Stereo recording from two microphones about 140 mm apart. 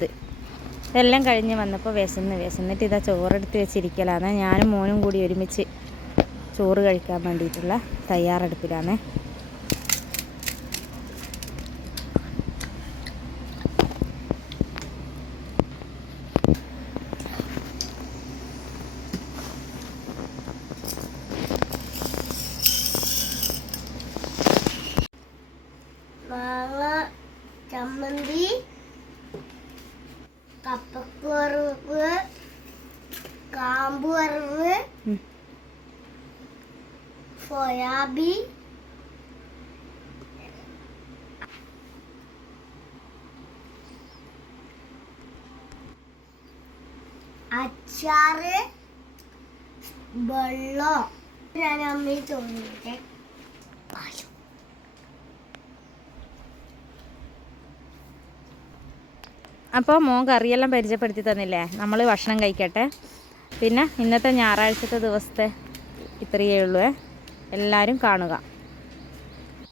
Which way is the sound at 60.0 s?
5° right (ahead or behind).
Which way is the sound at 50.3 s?
15° right (ahead or behind).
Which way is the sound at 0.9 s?
10° left (ahead or behind).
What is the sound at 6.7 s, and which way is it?
A woman's voice, 10° left (ahead or behind).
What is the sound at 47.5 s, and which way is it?
A child's voice, 15° right (ahead or behind).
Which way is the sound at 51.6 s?
Centre (ahead or behind).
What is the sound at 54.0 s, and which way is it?
Speech, centre (ahead or behind).